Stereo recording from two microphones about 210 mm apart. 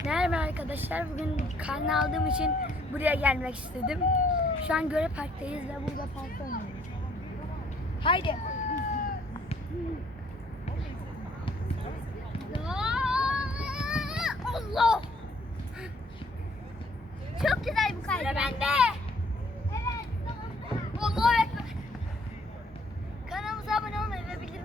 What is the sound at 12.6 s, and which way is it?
Child singing, 5° right (ahead or behind).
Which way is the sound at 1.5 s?
5° right (ahead or behind).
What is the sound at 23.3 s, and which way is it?
Vehicle, centre (ahead or behind).